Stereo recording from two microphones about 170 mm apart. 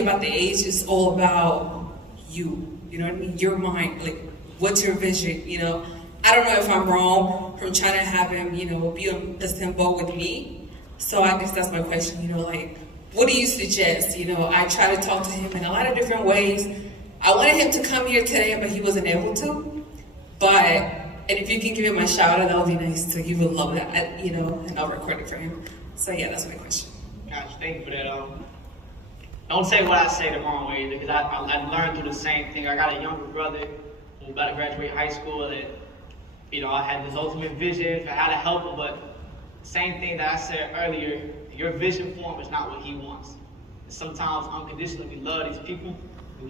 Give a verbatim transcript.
About the age is all about you, you know what I mean? Your mind, like, what's your vision, you know? I don't know if I'm wrong from trying to have him, you know, be on the same boat with me. So I guess that's my question, you know, like, what do you suggest? You know, I try to talk to him in a lot of different ways. I wanted him to come here today, but he wasn't able to. But, and if you can give him a shout out, that would be nice too. He would love that, you know, and I'll record it for him. So yeah, that's my question. Gotcha, thank you for that. Um, don't say what I say the wrong way either, because I, I, I learned through the same thing. I got a younger brother who's about to graduate high school, and you know, I had this ultimate vision for how to help him, but same thing that I said earlier, your vision for him is not what he wants. And sometimes unconditionally we love these people, we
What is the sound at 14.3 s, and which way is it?
A man's voice, 45° right (ahead or behind).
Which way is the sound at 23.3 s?
45° right (ahead or behind).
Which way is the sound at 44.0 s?
40° right (ahead or behind).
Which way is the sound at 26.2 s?
45° right (ahead or behind).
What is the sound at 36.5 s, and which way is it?
A man's voice, 40° right (ahead or behind).